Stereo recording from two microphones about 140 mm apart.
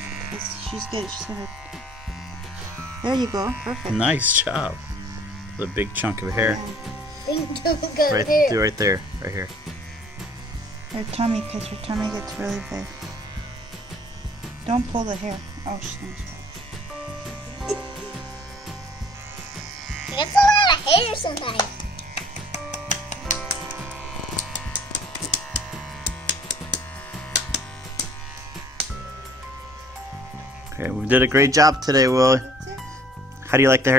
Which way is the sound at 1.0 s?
Centre (ahead or behind).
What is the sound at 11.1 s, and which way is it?
Speech, 45° right (ahead or behind).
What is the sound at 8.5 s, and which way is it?
Speech, 25° right (ahead or behind).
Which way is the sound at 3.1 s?
30° right (ahead or behind).